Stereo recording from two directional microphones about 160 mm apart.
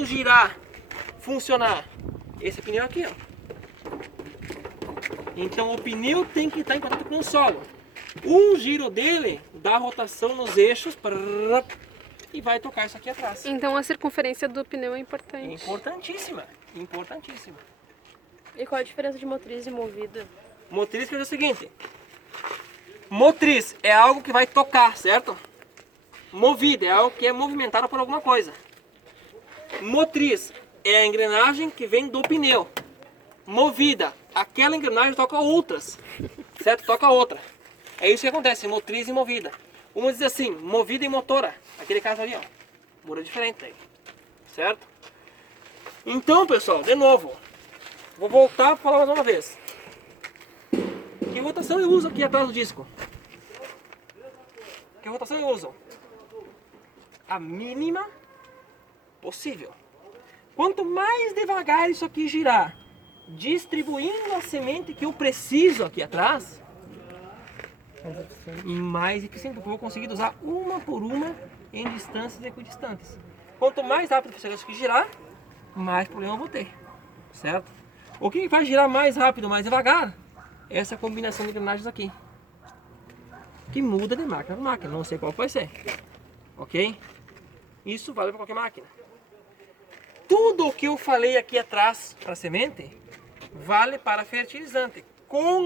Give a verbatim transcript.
girar, funcionar, esse pneu aqui, ó. Então o pneu tem que estar em contato com o solo. Um giro dele dá rotação nos eixos e vai tocar isso aqui atrás. Então a circunferência do pneu é importante. É importantíssima, importantíssima. E qual a diferença de motriz e movida? Motriz quer dizer o seguinte: motriz é algo que vai tocar, certo? Movida é algo que é movimentado por alguma coisa. Motriz é a engrenagem que vem do pneu. Movida, aquela engrenagem toca outras, certo? Toca outra. É isso que acontece, motriz e movida. Vamos dizer assim, movida e motora. Aquele caso ali, ó, muda diferente aí, certo? Então, pessoal, de novo, vou voltar para falar mais uma vez. Que rotação eu uso aqui atrás do disco? Que rotação eu uso? A mínima possível. Quanto mais devagar isso aqui girar, distribuindo a semente que eu preciso aqui atrás, mais eficiente, porque eu vou conseguir usar uma por uma em distâncias equidistantes. Quanto mais rápido isso aqui girar, mais problema eu vou ter, certo? O que vai girar mais rápido, mais devagar? Essa combinação de engrenagens aqui, que muda de máquina para máquina, não sei qual vai ser, ok? Isso vale para qualquer máquina. Tudo o que eu falei aqui atrás para semente vale para fertilizante. Com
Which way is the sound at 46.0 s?
25° left (ahead or behind).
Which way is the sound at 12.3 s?
25° left (ahead or behind).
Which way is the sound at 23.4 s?
Centre (ahead or behind).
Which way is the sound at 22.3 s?
45° right (ahead or behind).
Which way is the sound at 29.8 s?
10° left (ahead or behind).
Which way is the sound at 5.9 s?
55° left (ahead or behind).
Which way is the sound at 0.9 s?
40° right (ahead or behind).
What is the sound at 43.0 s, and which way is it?
Speech, 10° left (ahead or behind).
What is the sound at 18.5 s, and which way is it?
Speech, 10° left (ahead or behind).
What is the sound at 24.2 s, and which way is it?
Speech, 15° left (ahead or behind).